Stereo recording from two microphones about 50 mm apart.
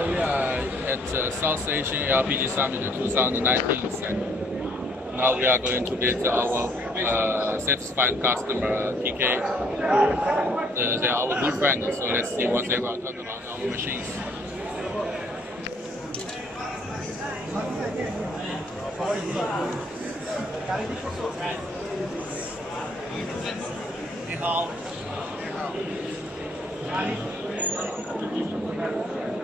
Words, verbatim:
We are at uh, South Asian L P G Summit two thousand nineteen. Now we are going to visit our uh, satisfied customer, P K. Uh, they are our good friends, so let's see what they will talk about our machines.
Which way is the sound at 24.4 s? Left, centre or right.
Right.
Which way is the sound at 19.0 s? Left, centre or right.
Centre.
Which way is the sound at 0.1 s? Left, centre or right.
Right.